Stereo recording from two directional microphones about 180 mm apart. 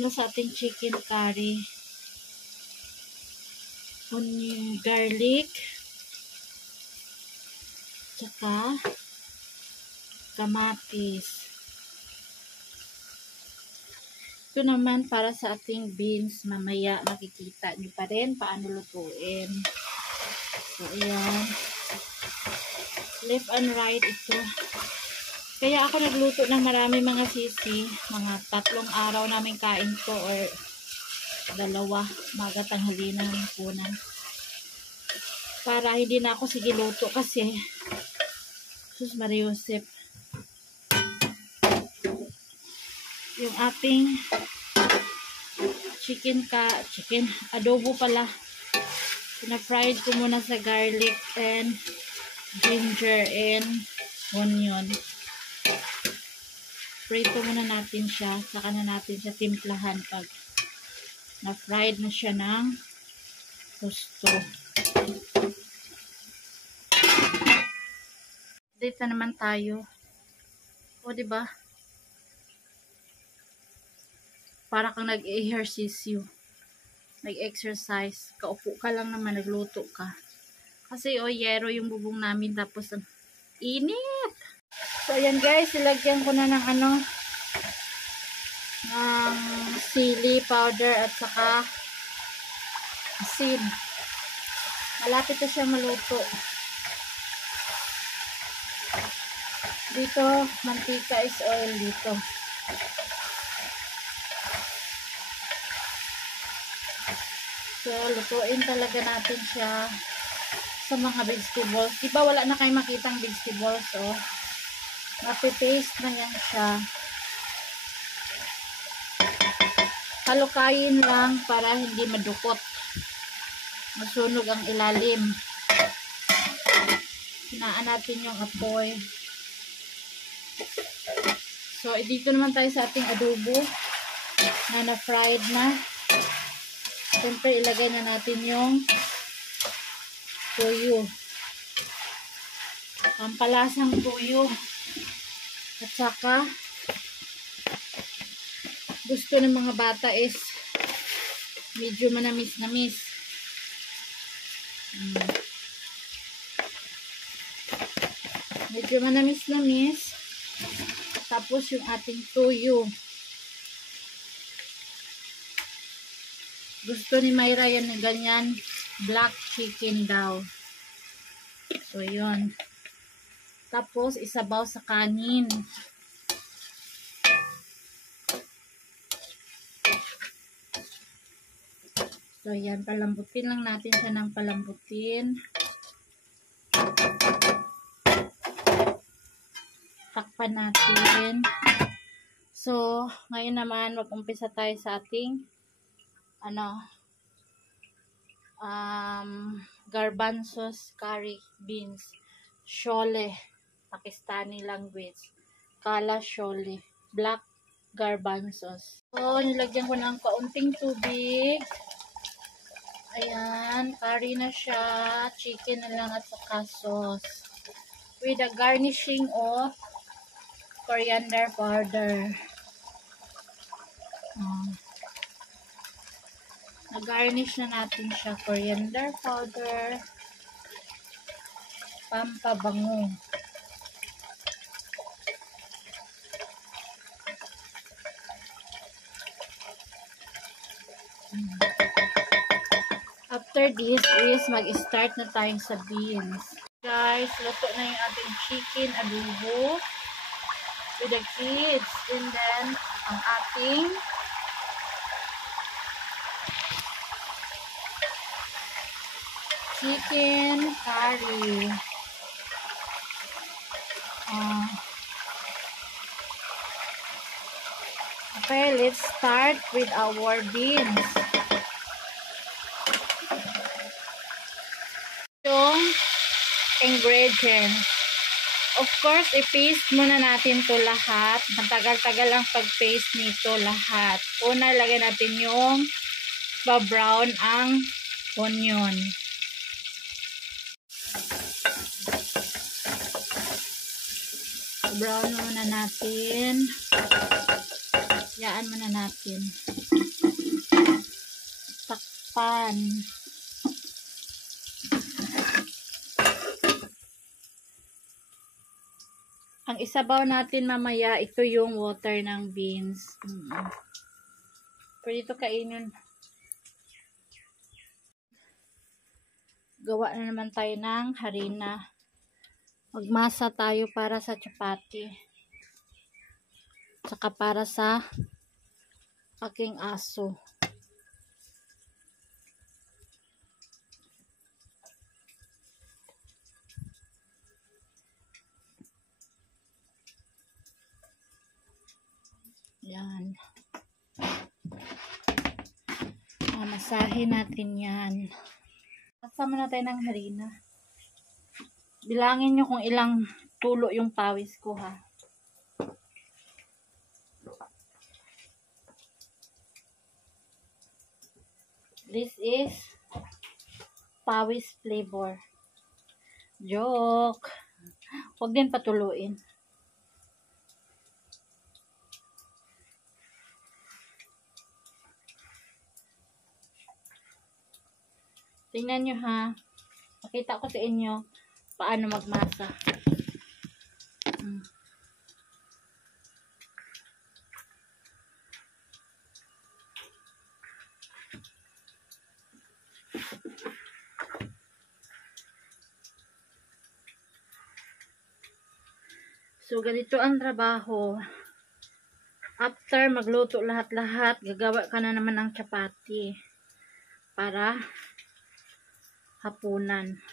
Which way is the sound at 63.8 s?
30° left (ahead or behind).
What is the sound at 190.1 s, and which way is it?
Speech, 30° left (ahead or behind).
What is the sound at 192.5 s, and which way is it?
Speech, 15° left (ahead or behind).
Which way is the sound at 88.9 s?
15° left (ahead or behind).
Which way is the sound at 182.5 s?
20° left (ahead or behind).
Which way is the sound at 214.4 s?
25° left (ahead or behind).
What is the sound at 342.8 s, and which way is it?
Speech, 25° left (ahead or behind).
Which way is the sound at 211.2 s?
20° left (ahead or behind).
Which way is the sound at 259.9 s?
20° left (ahead or behind).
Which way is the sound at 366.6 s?
Centre (ahead or behind).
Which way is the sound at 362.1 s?
10° left (ahead or behind).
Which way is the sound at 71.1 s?
Centre (ahead or behind).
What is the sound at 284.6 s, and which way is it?
Speech, 25° right (ahead or behind).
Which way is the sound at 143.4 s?
35° left (ahead or behind).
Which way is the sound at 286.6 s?
25° right (ahead or behind).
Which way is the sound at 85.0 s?
10° left (ahead or behind).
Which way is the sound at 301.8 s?
5° left (ahead or behind).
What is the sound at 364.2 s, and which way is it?
Speech, 10° left (ahead or behind).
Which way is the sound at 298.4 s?
Centre (ahead or behind).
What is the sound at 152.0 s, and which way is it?
Stir, 30° left (ahead or behind).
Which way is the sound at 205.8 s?
5° left (ahead or behind).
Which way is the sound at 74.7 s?
Centre (ahead or behind).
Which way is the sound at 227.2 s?
25° left (ahead or behind).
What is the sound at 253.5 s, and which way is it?
Speech, 15° right (ahead or behind).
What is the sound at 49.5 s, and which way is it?
Stir, 30° left (ahead or behind).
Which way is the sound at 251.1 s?
15° right (ahead or behind).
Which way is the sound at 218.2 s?
10° left (ahead or behind).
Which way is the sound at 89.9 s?
20° left (ahead or behind).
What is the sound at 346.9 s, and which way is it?
Speech, 40° left (ahead or behind).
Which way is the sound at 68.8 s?
Centre (ahead or behind).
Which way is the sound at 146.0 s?
20° left (ahead or behind).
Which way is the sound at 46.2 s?
35° left (ahead or behind).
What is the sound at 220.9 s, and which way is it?
Speech, 10° left (ahead or behind).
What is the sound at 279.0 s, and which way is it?
Speech, 25° right (ahead or behind).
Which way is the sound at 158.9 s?
20° left (ahead or behind).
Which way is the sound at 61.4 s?
35° left (ahead or behind).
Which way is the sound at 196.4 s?
Centre (ahead or behind).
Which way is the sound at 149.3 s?
30° left (ahead or behind).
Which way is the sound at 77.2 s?
5° right (ahead or behind).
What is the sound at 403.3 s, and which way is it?
Speech, 15° right (ahead or behind).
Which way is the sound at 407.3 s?
15° right (ahead or behind).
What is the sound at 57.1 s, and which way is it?
Stir, 35° left (ahead or behind).